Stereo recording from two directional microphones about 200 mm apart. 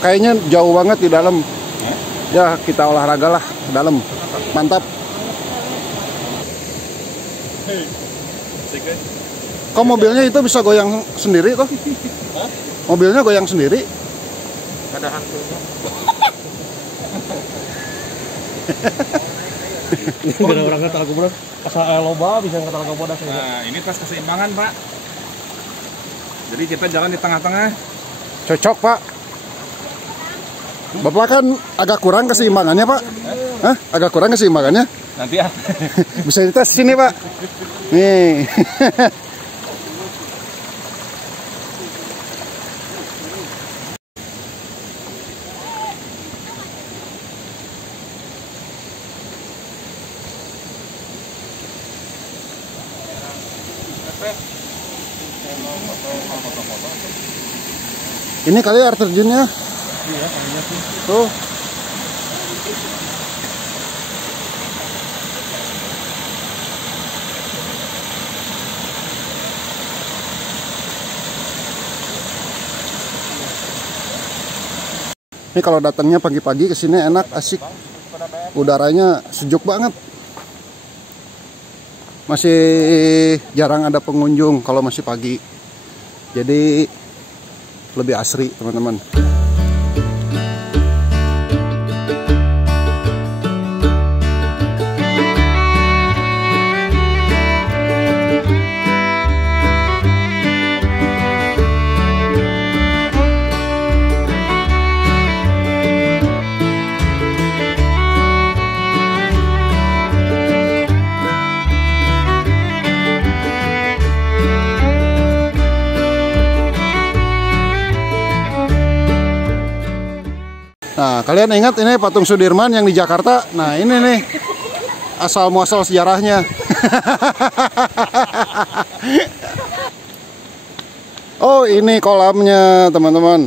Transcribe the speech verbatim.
Kayaknya jauh banget di dalam. Ya, kita olahraga lah dalam. Mantap. Kok mobilnya itu bisa goyang sendiri tuh? Mobilnya goyang sendiri? Ada hantunya. Ini gara orang kata lagu bro, pas loba bisa kata lagu bodas. Nah, ini pas keseimbangan Pak. Jadi kita jalan di tengah-tengah. Cocok Pak. Bapak kan agak kurang keseimbangannya Pak. Hah? Agak kurang keseimbangannya? Nanti ya. Bisa dites sini Pak. Nih. Ini kali air terjunnya. Iya, kayaknya sih. Tuh. Ini kalau datangnya pagi-pagi ke sini enak, asik. Udaranya sejuk banget. Masih jarang ada pengunjung kalau masih pagi. Jadi lebih asri, teman-teman. Nah, kalian ingat ini patung Sudirman yang di Jakarta? Nah, ini nih asal muasal sejarahnya. Oh, ini kolamnya, teman-teman.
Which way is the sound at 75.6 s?
15° right (ahead or behind).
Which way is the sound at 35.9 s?
20° right (ahead or behind).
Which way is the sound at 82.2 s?
10° left (ahead or behind).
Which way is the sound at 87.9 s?
10° left (ahead or behind).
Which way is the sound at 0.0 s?
Centre (ahead or behind).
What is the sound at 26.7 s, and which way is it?
Speech, 50° right (ahead or behind).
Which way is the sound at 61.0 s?
Centre (ahead or behind).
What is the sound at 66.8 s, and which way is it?
Vehicle, centre (ahead or behind).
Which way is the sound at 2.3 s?
5° left (ahead or behind).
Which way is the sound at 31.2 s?
25° left (ahead or behind).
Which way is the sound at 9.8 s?
Centre (ahead or behind).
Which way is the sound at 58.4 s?
15° right (ahead or behind).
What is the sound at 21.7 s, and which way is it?
Speech, 30° left (ahead or behind).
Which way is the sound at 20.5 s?
55° left (ahead or behind).